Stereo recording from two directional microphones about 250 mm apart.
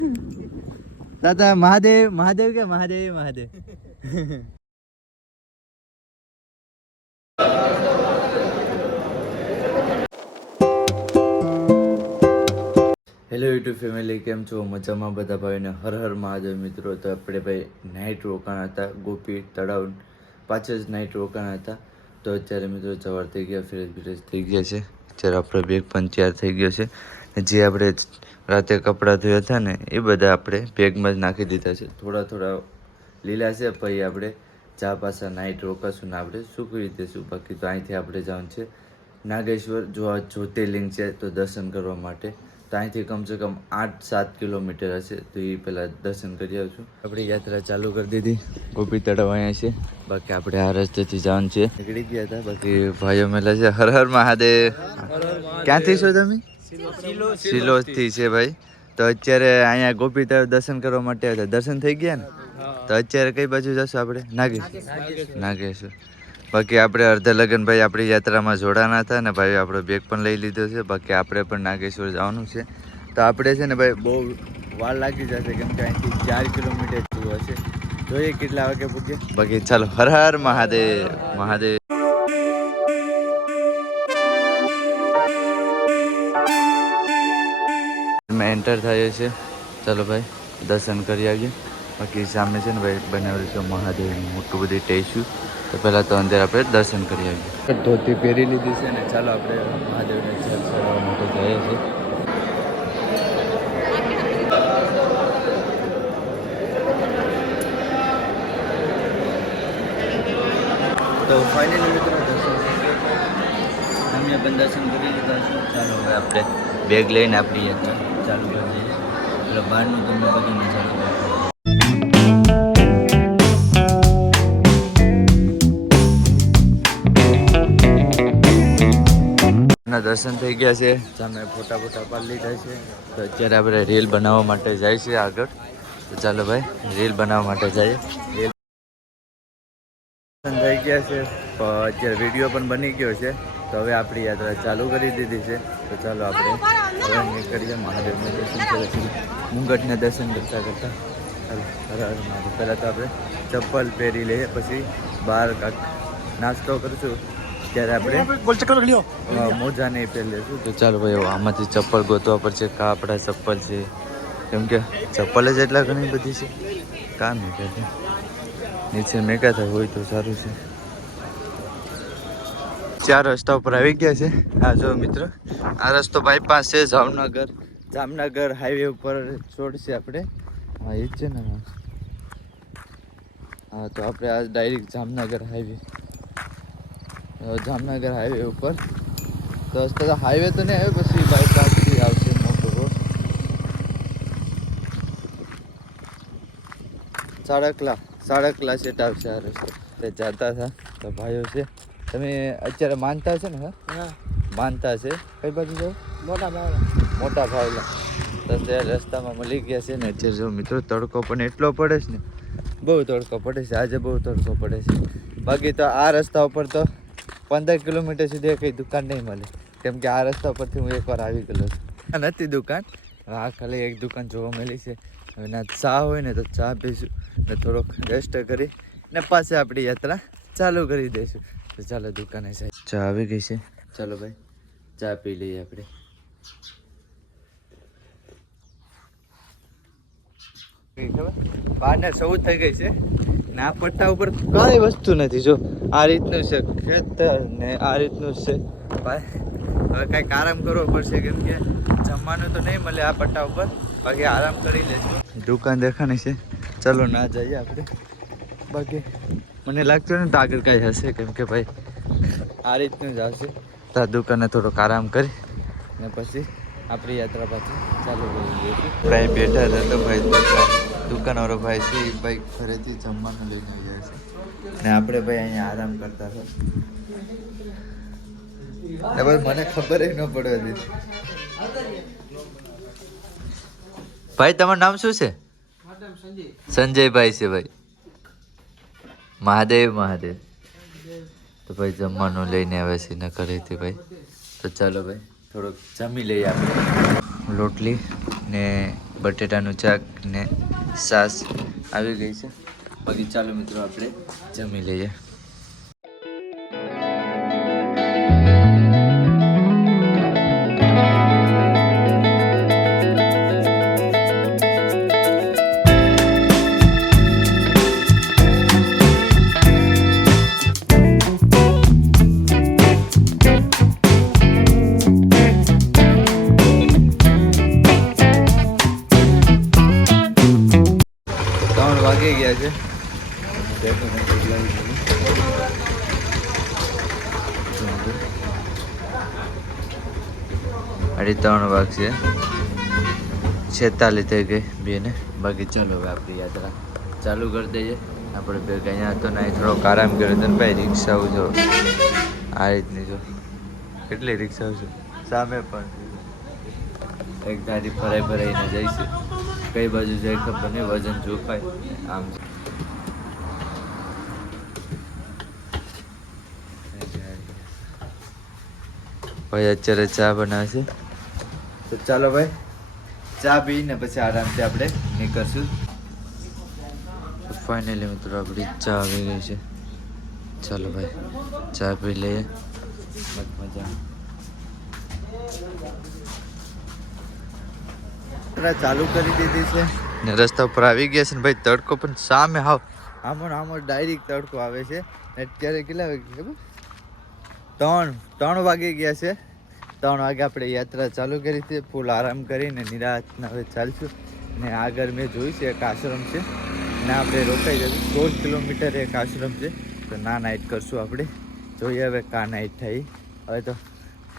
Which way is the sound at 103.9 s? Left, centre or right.
Centre.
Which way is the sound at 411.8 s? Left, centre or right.
Centre.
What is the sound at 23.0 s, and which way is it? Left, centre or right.
Speech, centre.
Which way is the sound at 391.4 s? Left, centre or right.
Centre.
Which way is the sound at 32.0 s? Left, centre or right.
Centre.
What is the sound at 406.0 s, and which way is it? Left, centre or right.
Speech, left.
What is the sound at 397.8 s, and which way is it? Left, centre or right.
Speech, centre.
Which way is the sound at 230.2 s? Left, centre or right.
Centre.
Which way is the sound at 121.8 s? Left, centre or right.
Centre.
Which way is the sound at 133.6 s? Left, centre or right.
Centre.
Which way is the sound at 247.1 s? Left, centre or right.
Centre.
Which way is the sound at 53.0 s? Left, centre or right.
Centre.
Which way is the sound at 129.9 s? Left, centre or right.
Centre.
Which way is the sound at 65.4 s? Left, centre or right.
Centre.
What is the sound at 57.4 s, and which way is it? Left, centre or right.
Speech, centre.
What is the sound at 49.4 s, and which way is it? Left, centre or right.
Speech, centre.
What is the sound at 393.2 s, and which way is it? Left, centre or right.
Speech, centre.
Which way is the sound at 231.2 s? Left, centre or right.
Centre.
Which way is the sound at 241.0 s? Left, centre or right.
Centre.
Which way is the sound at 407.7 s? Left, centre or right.
Left.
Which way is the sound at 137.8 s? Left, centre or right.
Left.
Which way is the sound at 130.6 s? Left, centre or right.
Left.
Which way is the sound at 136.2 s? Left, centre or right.
Centre.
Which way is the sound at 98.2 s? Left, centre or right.
Left.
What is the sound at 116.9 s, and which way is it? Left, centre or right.
Speech, centre.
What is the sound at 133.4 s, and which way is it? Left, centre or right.
Speech, left.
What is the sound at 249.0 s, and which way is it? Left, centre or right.
Speech, centre.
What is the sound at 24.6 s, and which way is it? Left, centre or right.
Speech, centre.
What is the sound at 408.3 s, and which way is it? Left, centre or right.
Speech, right.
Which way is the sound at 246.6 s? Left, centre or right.
Left.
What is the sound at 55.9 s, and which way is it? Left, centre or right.
Speech, centre.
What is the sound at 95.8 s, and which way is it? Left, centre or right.
Speech, centre.